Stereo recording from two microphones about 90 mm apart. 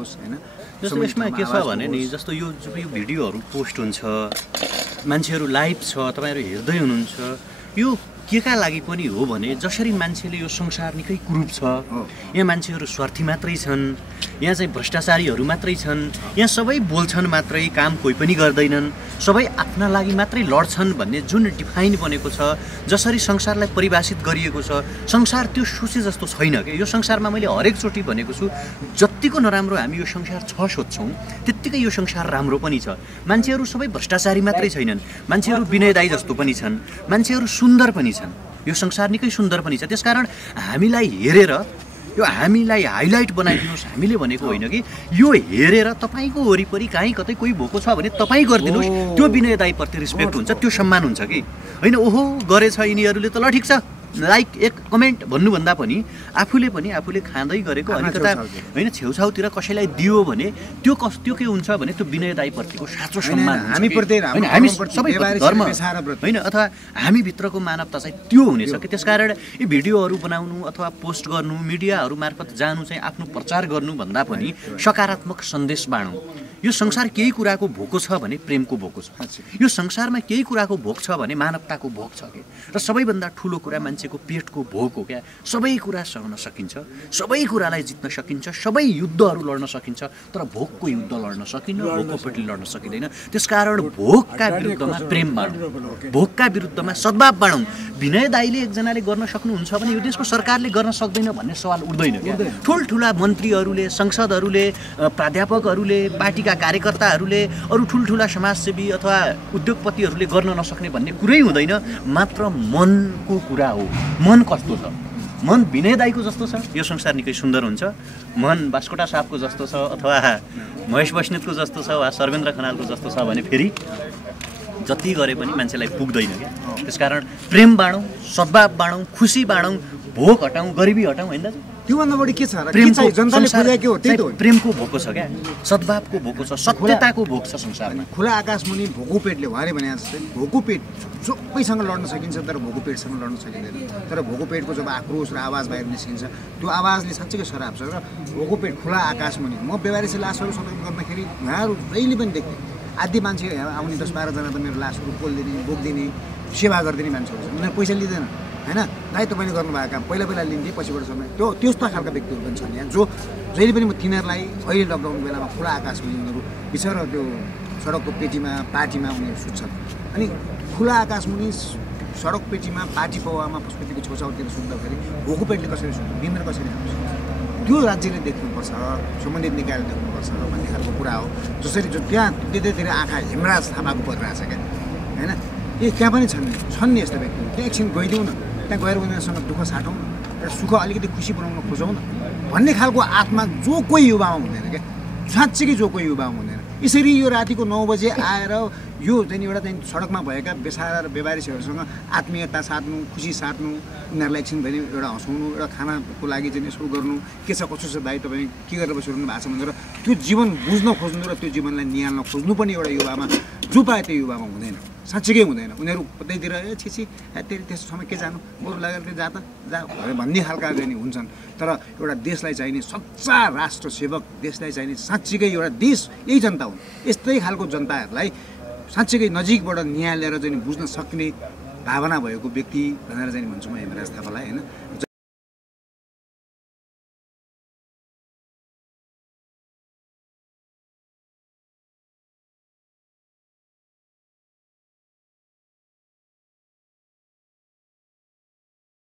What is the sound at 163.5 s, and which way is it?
A man's voice, 5° left (ahead or behind).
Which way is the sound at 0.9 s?
5° left (ahead or behind).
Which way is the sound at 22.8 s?
Centre (ahead or behind).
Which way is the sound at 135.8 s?
Centre (ahead or behind).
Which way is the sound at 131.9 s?
10° left (ahead or behind).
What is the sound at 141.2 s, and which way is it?
Speech, 5° left (ahead or behind).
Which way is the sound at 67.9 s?
Centre (ahead or behind).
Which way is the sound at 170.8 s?
5° left (ahead or behind).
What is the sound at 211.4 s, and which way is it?
A man's voice, 5° left (ahead or behind).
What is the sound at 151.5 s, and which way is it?
Speech, 10° left (ahead or behind).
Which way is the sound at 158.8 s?
10° left (ahead or behind).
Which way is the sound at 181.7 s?
5° left (ahead or behind).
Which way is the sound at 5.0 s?
Centre (ahead or behind).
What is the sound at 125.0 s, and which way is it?
Speech, 10° right (ahead or behind).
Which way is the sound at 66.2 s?
Centre (ahead or behind).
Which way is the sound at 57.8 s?
15° left (ahead or behind).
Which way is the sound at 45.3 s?
Centre (ahead or behind).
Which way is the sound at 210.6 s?
30° right (ahead or behind).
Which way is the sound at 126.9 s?
Centre (ahead or behind).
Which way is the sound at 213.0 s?
30° right (ahead or behind).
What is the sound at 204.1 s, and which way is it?
A man's voice, 5° left (ahead or behind).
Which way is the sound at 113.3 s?
5° right (ahead or behind).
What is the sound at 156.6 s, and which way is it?
Speech, 10° left (ahead or behind).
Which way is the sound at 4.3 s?
30° right (ahead or behind).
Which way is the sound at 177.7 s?
5° left (ahead or behind).